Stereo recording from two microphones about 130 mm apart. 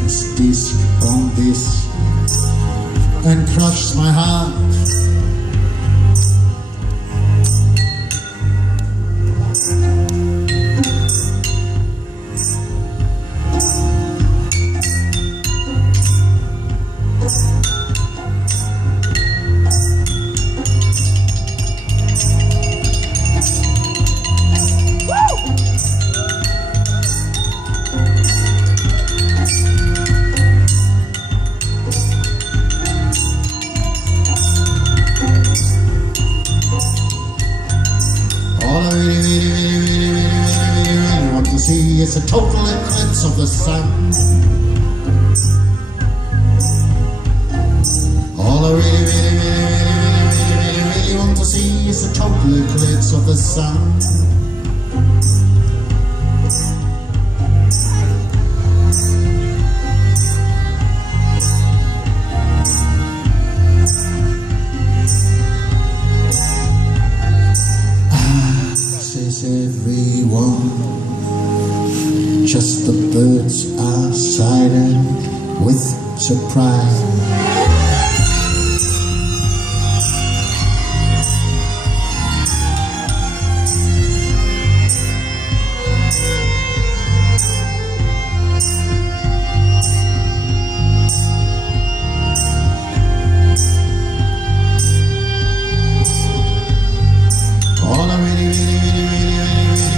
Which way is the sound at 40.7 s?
35° left (ahead or behind).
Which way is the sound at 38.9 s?
35° left (ahead or behind).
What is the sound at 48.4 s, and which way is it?
Music, 35° left (ahead or behind).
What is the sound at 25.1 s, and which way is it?
Music, 15° right (ahead or behind).